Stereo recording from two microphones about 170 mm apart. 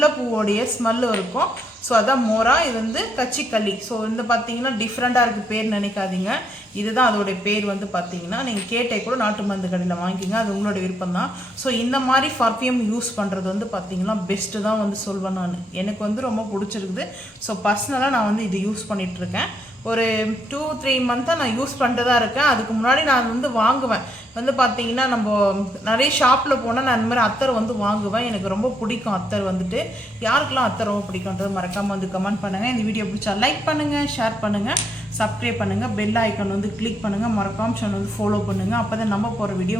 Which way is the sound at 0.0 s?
10° left (ahead or behind).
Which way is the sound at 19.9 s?
5° left (ahead or behind).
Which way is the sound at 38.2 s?
10° left (ahead or behind).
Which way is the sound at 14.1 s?
10° left (ahead or behind).